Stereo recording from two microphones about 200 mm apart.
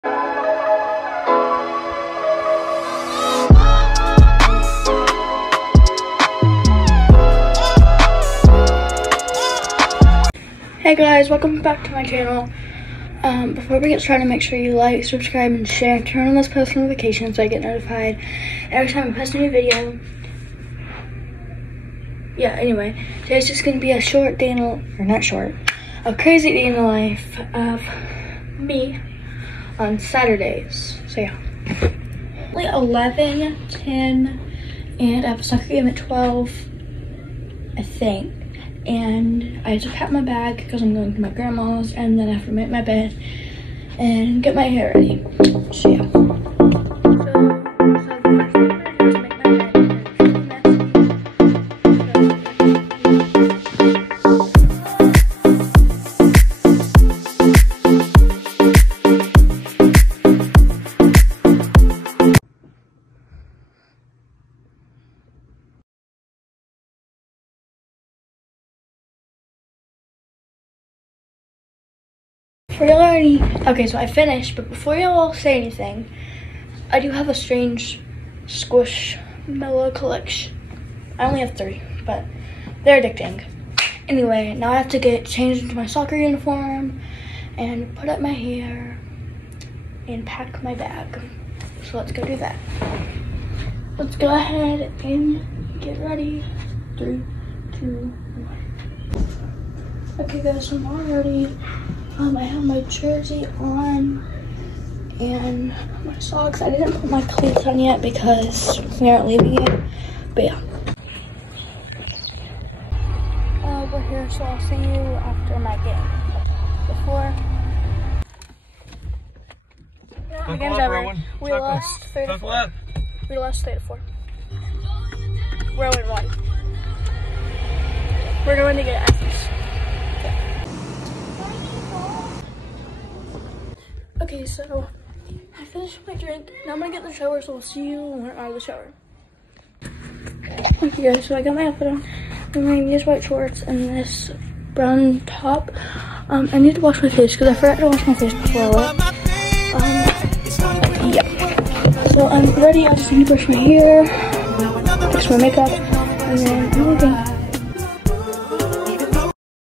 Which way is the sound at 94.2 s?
5° left (ahead or behind).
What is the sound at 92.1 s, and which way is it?
Speech, 10° right (ahead or behind).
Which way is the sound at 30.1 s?
10° right (ahead or behind).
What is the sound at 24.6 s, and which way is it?
A woman's voice, 10° right (ahead or behind).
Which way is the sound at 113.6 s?
10° right (ahead or behind).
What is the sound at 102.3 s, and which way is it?
Speech, 15° right (ahead or behind).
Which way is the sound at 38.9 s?
10° right (ahead or behind).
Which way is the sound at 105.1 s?
15° right (ahead or behind).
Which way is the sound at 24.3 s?
5° left (ahead or behind).